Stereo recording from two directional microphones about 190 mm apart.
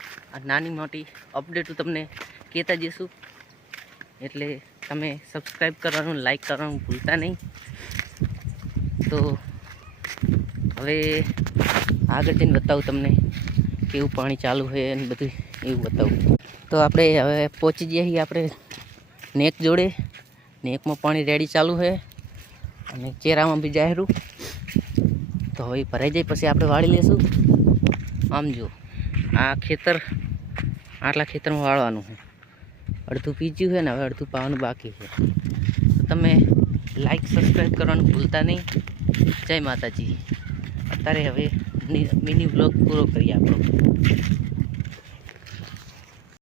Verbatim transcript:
આ નાની મોટી અપડેટો તમને કહેતા જઈશું, એટલે તમે સબસ્ક્રાઈબ કરવાનું, લાઈક કરવાનું ભૂલતા નહીં. તો હવે આગળ જઈને બતાવું તમને કેવું પાણી ચાલુ હોય અને બધું એવું બતાવું. તો આપણે હવે પહોંચી જઈએ છીએ આપણે નેક જોડે. નેકમાં પાણી રેડી ચાલુ છે અને ચેરામાં બી જાહેરું. તો હવે ભરાઈ જાય પછી આપણે વાળી લઈશું. આમ જો આ ખેતર, આટલા ખેતરમાં વાળવાનું છે. અડધું પીચ્યું છે ને હવે અડધું પાવાનું બાકી છે. તમે લાઈક સબસ્ક્રાઈબ કરવાનું ભૂલતા નહીં. જય માતાજી. અત્યારે હવે મિની બ્લોગ પૂરો કરીએ આપણો.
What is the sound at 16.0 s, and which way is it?
Boat, 50° right (ahead or behind).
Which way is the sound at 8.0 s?
20° right (ahead or behind).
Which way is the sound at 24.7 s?
55° right (ahead or behind).